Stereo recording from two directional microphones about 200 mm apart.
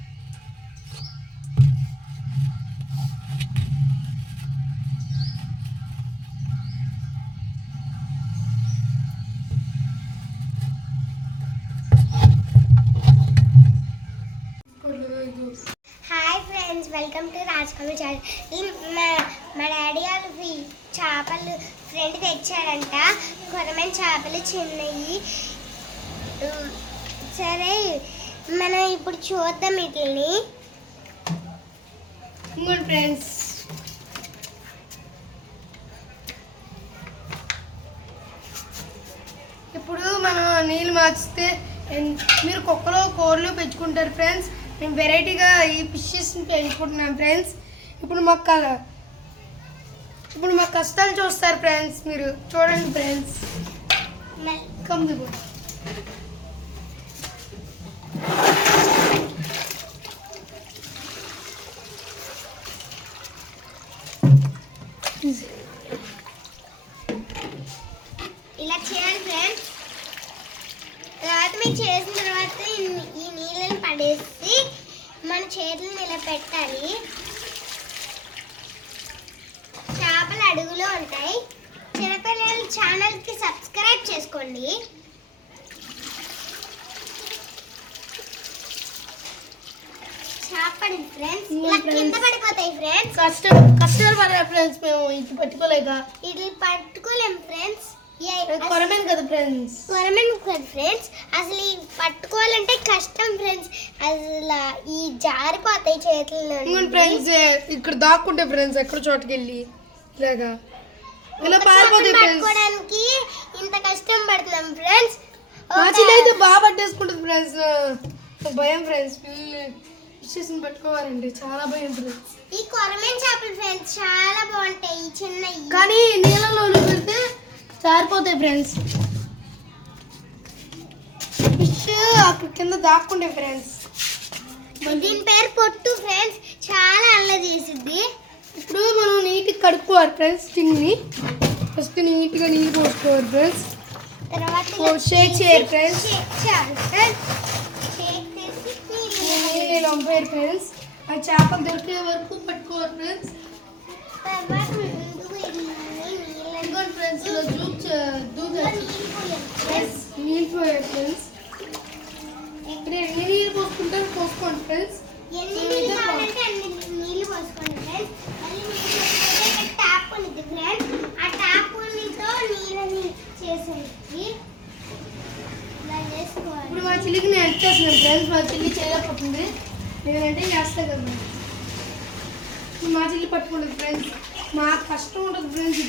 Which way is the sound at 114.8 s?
10° right (ahead or behind).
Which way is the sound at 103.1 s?
25° left (ahead or behind).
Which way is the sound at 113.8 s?
25° right (ahead or behind).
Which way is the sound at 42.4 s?
5° right (ahead or behind).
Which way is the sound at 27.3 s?
10° right (ahead or behind).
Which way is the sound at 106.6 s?
35° right (ahead or behind).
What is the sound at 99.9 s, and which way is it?
A woman's voice, 45° right (ahead or behind).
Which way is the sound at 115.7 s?
20° right (ahead or behind).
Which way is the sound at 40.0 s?
10° right (ahead or behind).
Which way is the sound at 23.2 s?
10° right (ahead or behind).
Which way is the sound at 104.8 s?
10° left (ahead or behind).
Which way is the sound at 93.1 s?
45° right (ahead or behind).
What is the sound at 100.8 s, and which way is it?
A child's voice, centre (ahead or behind).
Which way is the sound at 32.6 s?
40° right (ahead or behind).